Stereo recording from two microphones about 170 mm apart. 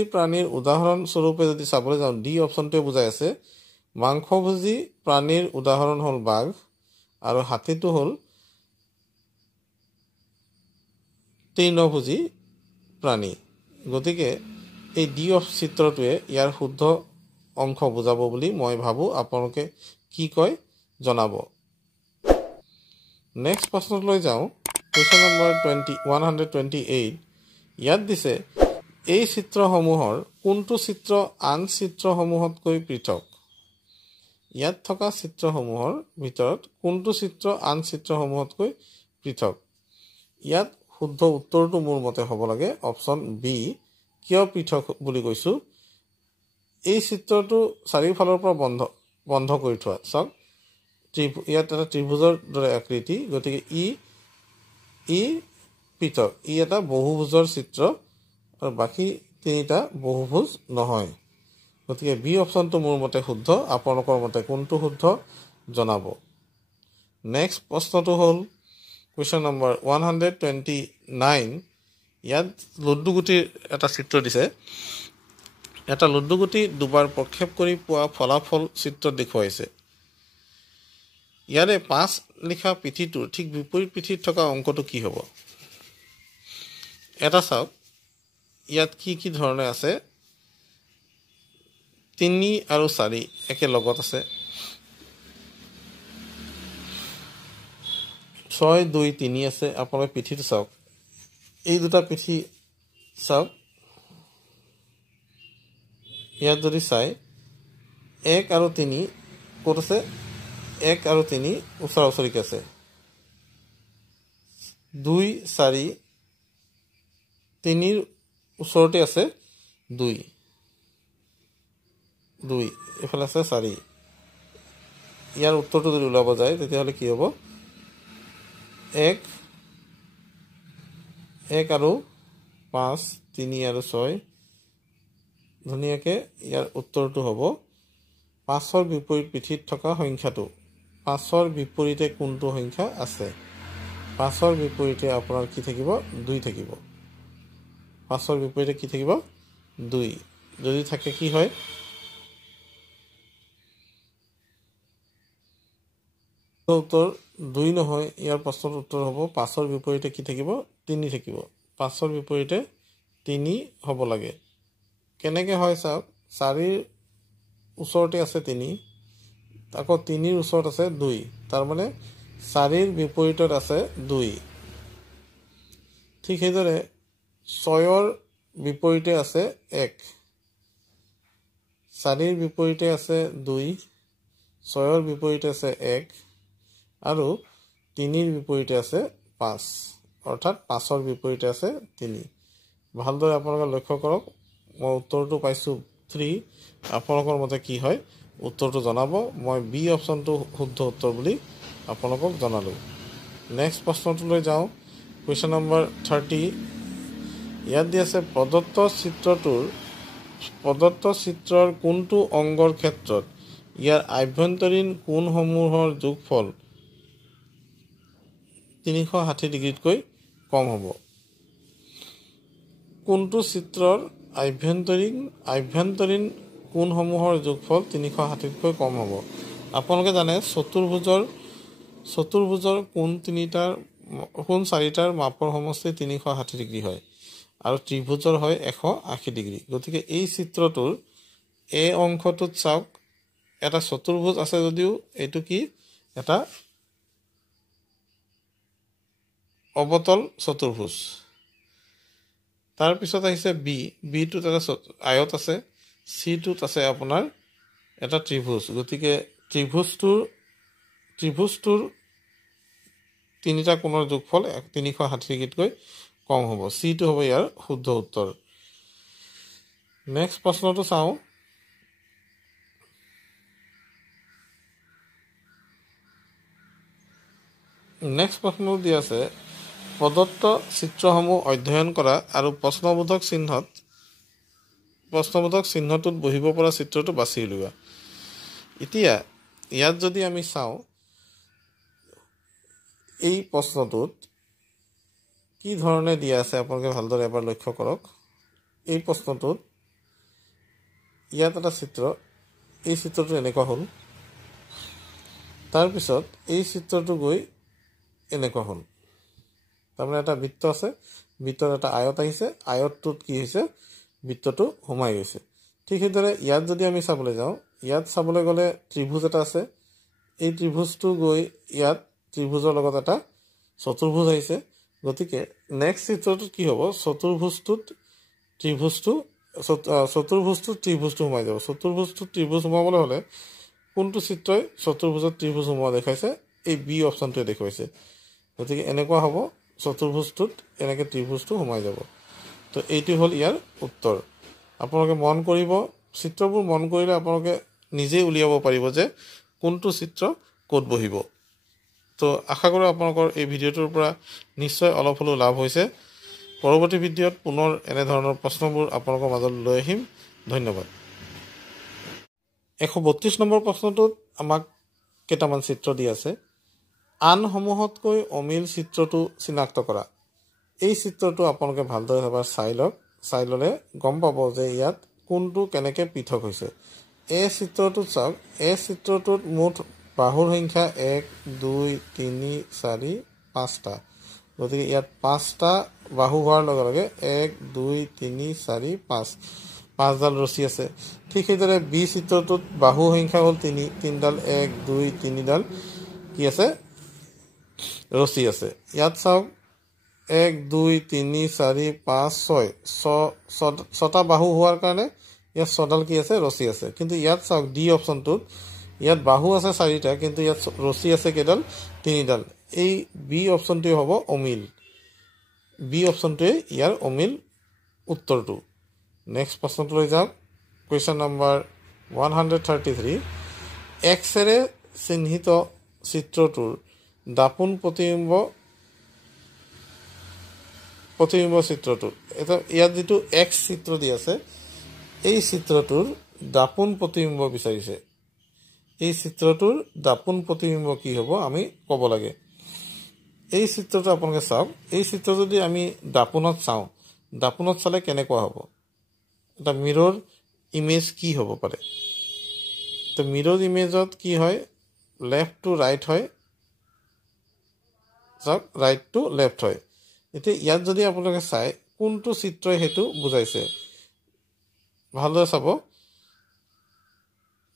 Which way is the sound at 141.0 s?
10° right (ahead or behind).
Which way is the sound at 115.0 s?
10° right (ahead or behind).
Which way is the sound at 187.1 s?
20° right (ahead or behind).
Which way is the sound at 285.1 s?
Centre (ahead or behind).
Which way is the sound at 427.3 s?
10° right (ahead or behind).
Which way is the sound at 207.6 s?
5° right (ahead or behind).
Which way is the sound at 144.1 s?
15° right (ahead or behind).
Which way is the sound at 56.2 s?
10° right (ahead or behind).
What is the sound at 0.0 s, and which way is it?
Speech, 15° right (ahead or behind).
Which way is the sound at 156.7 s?
15° right (ahead or behind).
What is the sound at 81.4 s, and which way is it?
A man's voice, centre (ahead or behind).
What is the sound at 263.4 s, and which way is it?
Speech, 5° right (ahead or behind).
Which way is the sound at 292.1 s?
20° right (ahead or behind).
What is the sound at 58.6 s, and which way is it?
A man's voice, 15° right (ahead or behind).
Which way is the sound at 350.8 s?
Centre (ahead or behind).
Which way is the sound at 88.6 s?
Centre (ahead or behind).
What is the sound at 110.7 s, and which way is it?
Speech, 10° right (ahead or behind).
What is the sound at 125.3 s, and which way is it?
A man's voice, 15° right (ahead or behind).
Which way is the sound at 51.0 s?
15° right (ahead or behind).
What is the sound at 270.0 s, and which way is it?
Speech, 10° right (ahead or behind).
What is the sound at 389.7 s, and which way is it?
A man's voice, 10° right (ahead or behind).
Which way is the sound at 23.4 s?
5° right (ahead or behind).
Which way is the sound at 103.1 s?
15° right (ahead or behind).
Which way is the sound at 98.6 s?
10° right (ahead or behind).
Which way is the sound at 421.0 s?
10° right (ahead or behind).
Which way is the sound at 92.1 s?
5° right (ahead or behind).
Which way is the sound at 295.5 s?
15° right (ahead or behind).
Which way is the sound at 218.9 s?
5° right (ahead or behind).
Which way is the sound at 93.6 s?
5° right (ahead or behind).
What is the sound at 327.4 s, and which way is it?
Speech, 10° right (ahead or behind).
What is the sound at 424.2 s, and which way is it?
Speech, 10° right (ahead or behind).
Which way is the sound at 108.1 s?
10° right (ahead or behind).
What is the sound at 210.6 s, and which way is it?
Speech, 5° right (ahead or behind).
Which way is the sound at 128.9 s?
10° right (ahead or behind).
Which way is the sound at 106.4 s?
15° right (ahead or behind).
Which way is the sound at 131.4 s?
10° right (ahead or behind).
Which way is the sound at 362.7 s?
5° right (ahead or behind).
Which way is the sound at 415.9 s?
5° right (ahead or behind).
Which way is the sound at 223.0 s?
5° right (ahead or behind).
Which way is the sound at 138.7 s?
20° right (ahead or behind).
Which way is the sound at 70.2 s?
5° right (ahead or behind).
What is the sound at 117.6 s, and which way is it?
A man's voice, 10° right (ahead or behind).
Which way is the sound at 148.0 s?
15° right (ahead or behind).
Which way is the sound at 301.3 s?
20° right (ahead or behind).